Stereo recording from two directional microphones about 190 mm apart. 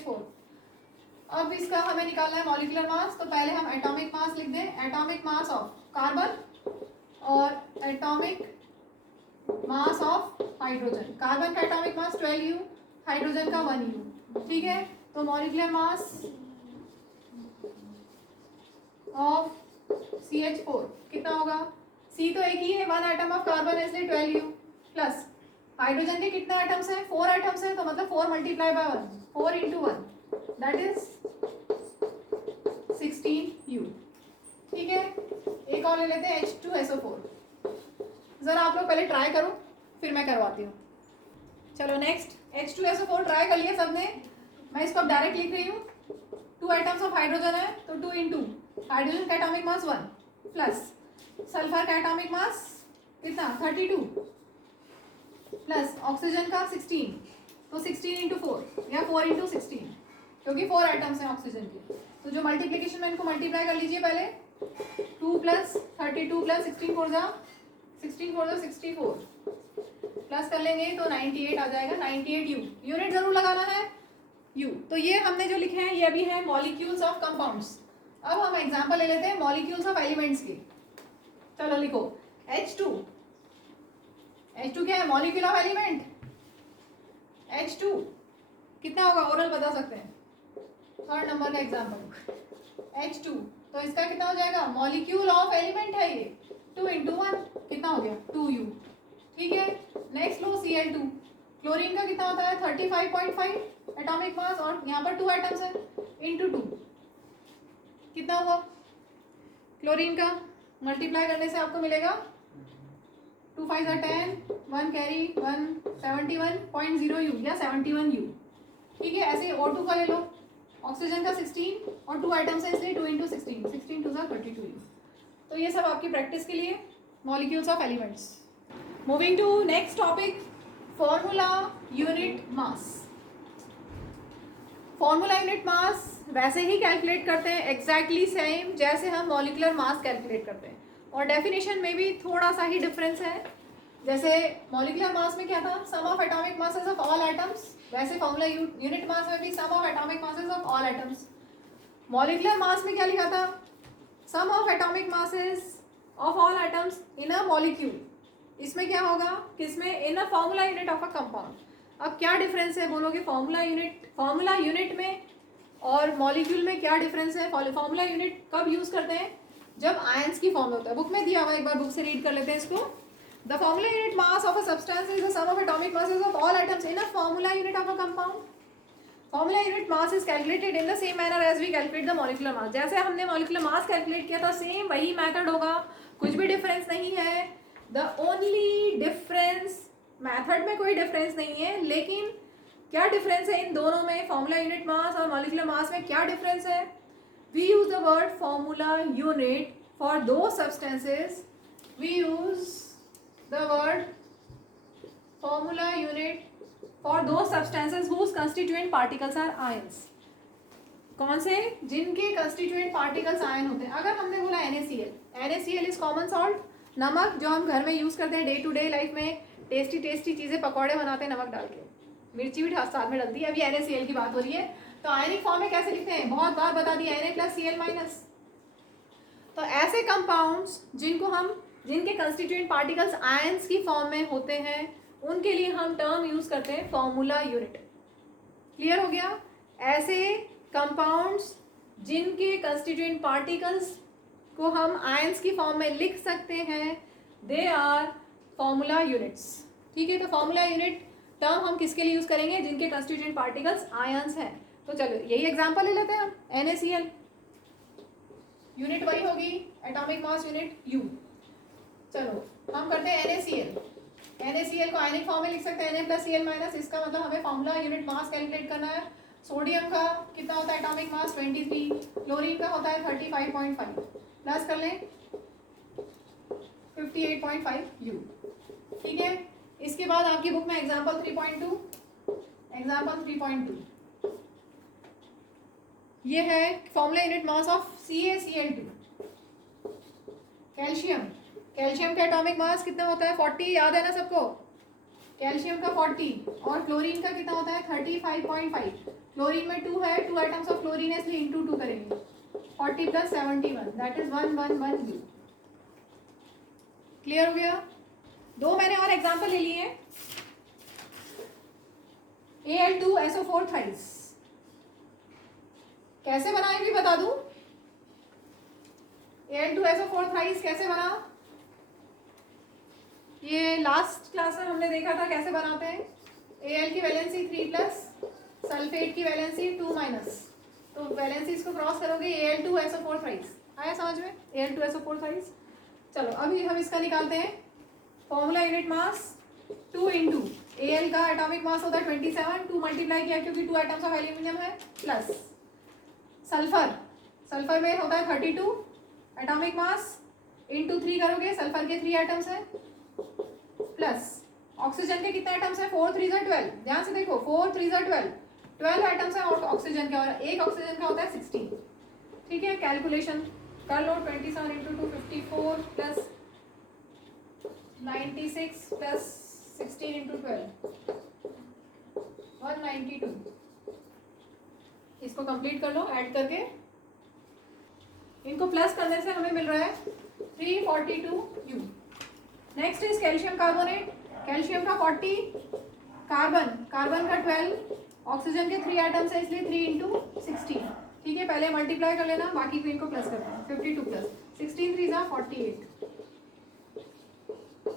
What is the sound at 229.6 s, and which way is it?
A woman's voice, 5° left (ahead or behind).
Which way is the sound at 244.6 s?
10° left (ahead or behind).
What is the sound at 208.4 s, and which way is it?
A woman's voice, centre (ahead or behind).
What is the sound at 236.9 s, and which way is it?
A woman's voice, 10° left (ahead or behind).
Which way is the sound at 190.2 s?
15° right (ahead or behind).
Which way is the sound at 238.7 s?
10° left (ahead or behind).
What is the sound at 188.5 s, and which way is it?
Child singing, 20° right (ahead or behind).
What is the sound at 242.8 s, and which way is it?
A woman's voice, 5° left (ahead or behind).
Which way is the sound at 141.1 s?
5° left (ahead or behind).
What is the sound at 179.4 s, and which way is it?
A woman's voice, 15° left (ahead or behind).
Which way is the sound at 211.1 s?
40° left (ahead or behind).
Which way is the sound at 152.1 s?
10° left (ahead or behind).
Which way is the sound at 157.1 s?
20° left (ahead or behind).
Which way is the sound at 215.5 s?
Centre (ahead or behind).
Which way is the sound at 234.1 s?
5° left (ahead or behind).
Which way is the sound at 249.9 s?
25° left (ahead or behind).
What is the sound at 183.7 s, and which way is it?
A woman's voice, 15° right (ahead or behind).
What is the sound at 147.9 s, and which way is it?
A woman's voice, 15° left (ahead or behind).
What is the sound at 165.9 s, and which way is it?
A woman's voice, 10° left (ahead or behind).